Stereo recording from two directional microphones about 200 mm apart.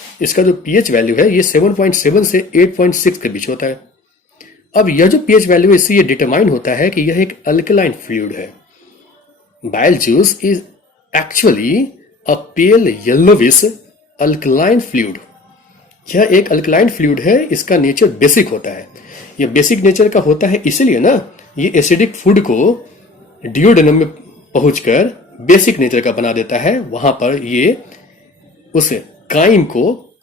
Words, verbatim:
इसका जो pH value है ये सात पॉइंट सात से आठ पॉइंट छह के बीच होता है। अब यह जो पीएच वैल्यू है इससे ये डिटरमाइन होता है कि यह एक अल्कलाइन फ्लूइड है। Bile juice is actually a pail yellowish alkaline fluid. यह एक अल्कलाइन फ्लूइड है, इसका नेचर बेसिक होता है। यह बेसिक नेचर का होता है इसलिए ना ये एसिडिक फूड को डिओडेनम में पहुंचकर बेसिक नेचर का बना देता है। वहां पर ये उस काइम को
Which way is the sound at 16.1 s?
45° left (ahead or behind).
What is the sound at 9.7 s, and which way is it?
Speech, 45° left (ahead or behind).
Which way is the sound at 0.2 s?
40° left (ahead or behind).